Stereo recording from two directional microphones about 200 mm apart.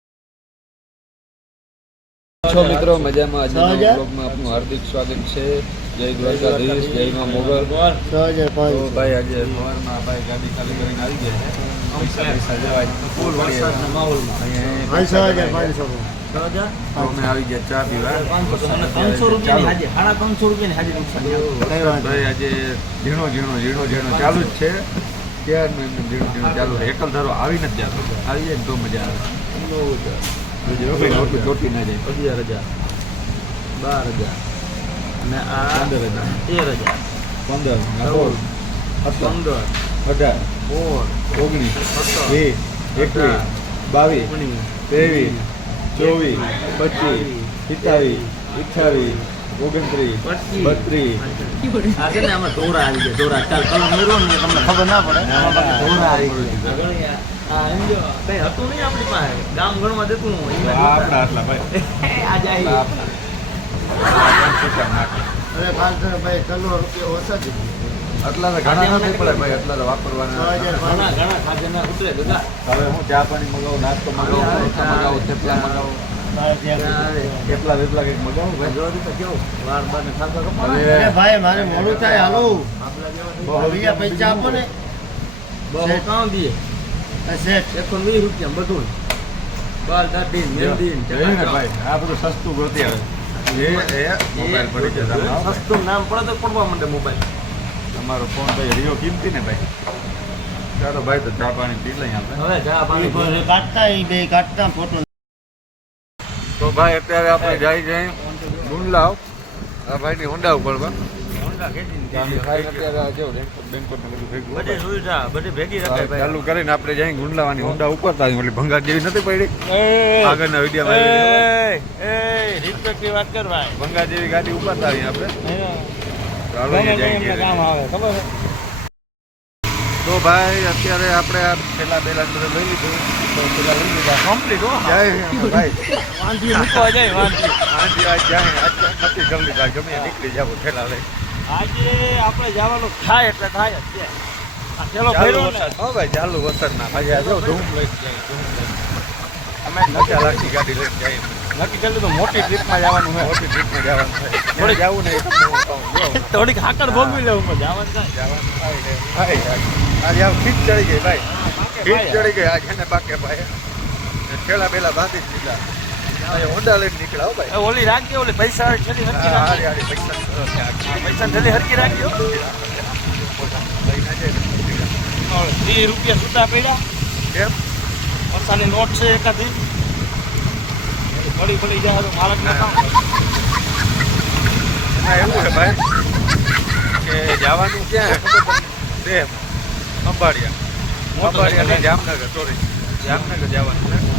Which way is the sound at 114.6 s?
Centre (ahead or behind).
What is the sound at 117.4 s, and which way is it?
Speech, 15° left (ahead or behind).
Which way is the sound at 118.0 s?
30° left (ahead or behind).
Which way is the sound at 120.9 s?
25° left (ahead or behind).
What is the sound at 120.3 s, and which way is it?
Speech, centre (ahead or behind).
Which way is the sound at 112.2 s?
20° right (ahead or behind).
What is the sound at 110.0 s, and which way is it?
Speech, 5° left (ahead or behind).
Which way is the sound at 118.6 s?
5° left (ahead or behind).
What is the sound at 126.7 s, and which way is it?
Speech, 45° left (ahead or behind).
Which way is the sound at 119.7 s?
40° left (ahead or behind).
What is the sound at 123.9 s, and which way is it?
Speech, 10° right (ahead or behind).